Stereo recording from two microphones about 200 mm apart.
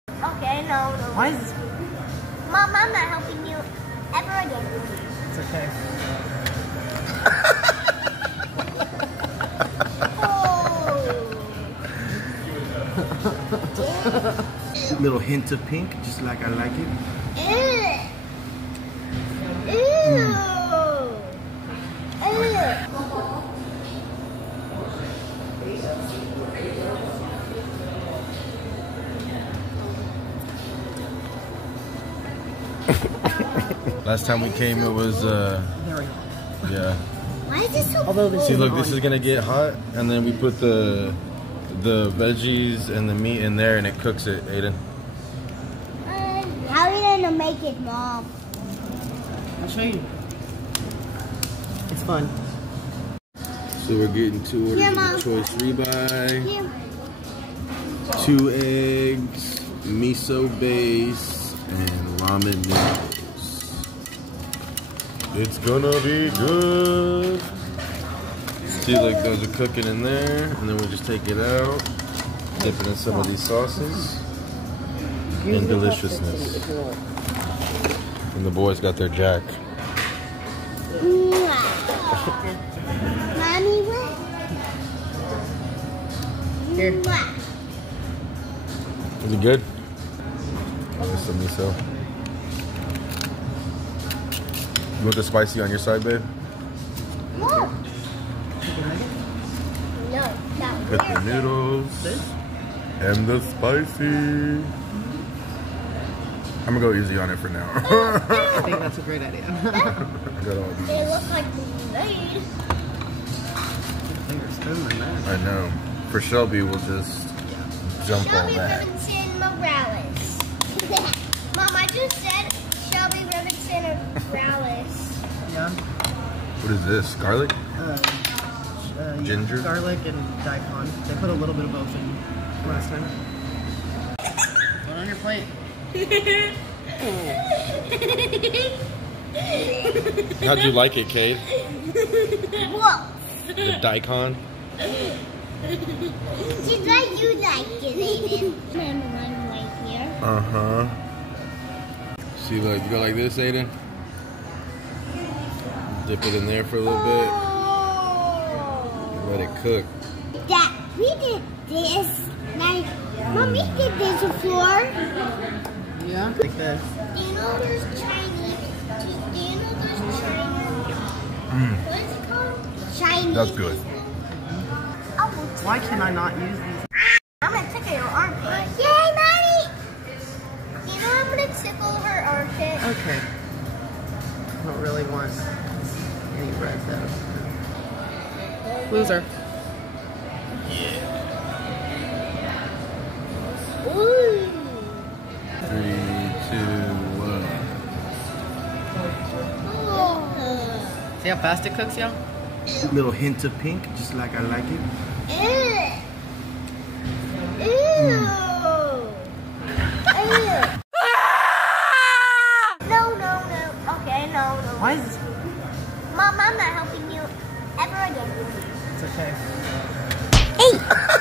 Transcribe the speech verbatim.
Okay, no, no. Why is this? Mom, I'm not helping you ever again. It's okay. Oh. Little hint of pink, just like I like it. Ew. Ew. Mm. Ew. Last time we came, it was uh, very hot. Yeah. Why is this so Although this See, look, this is gonna get hot, and then we put the the veggies and the meat in there, and it cooks it, Aiden. Uh, how are you gonna make it, Mom? I'll show you. It's fun. So we're getting two orders Here, of choice ribeye, Here. two eggs, miso base, and ramen noodles. It's gonna be good. See, like those are cooking in there, and then we'll just take it out, dip it in some of these sauces, and deliciousness. And the boys got their jack. Mommy, what? Here. Is it good? Just some miso. You want the spicy on your side, babe? No. No. Put the noodles and the spicy. I'm gonna go easy on it for now. I think that's a great idea. Got all these. They look like these. I know. For Shelby, we'll just yeah. jump Shelby on that. Robinson Morales. Mom, I just said Shelby Robinson Morales. Yeah. What is this? Garlic? Uh, uh, Ginger? Yeah, garlic and daikon. They put a little bit of both in last time. Put on your plate. How'd you like it, Cade? What? The daikon? Just like you like it, Aiden. I'm right here. Uh-huh. See, look, you go like this, Aiden? Dip it in there for a little bit. Let it cook. Dad, we did this. Like, Mommy did this before. Yeah, like this. Do you know there's Chinese? Do you know there's Chinese? Mm. What is it called? Chinese. That's good. Why can I not use these? I'm gonna tickle your armpit. Yay, Mommy! You know I'm gonna tickle her armpit. Okay. I don't really want any red though. Loser. Yeah. Ooh. Three, two, one. Oh. See how fast it cooks, y'all? Little hint of pink, just like I like it. Ew. Ew. Mm. Ew. No, no, no. Okay, no, no. Why is this? Mom, I'm not helping you ever again. It's okay. Hey!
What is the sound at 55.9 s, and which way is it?
Speech, 45° left (ahead or behind).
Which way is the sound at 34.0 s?
30° left (ahead or behind).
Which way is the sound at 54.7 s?
60° left (ahead or behind).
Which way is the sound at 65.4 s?
25° left (ahead or behind).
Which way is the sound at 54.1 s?
45° left (ahead or behind).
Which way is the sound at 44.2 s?
25° left (ahead or behind).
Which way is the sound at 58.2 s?
45° left (ahead or behind).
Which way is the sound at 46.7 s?
10° left (ahead or behind).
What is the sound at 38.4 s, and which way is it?
Speech, 30° left (ahead or behind).